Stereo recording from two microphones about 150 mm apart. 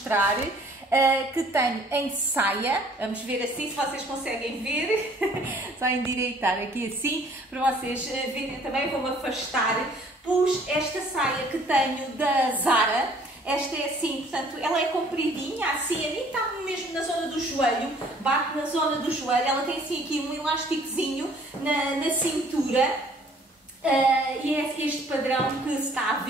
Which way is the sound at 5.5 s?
15° right (ahead or behind).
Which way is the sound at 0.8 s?
15° right (ahead or behind).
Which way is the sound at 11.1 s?
10° right (ahead or behind).